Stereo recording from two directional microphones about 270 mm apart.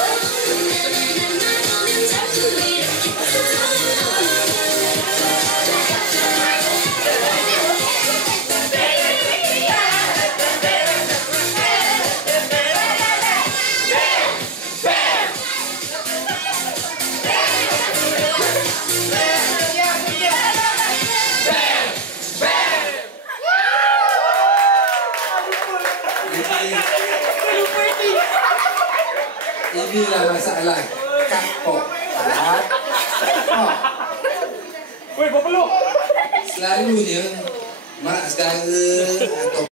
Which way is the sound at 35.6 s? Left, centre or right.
Centre.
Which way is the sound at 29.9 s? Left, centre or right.
Centre.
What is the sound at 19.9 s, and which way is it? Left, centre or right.
Music, centre.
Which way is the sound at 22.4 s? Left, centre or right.
Centre.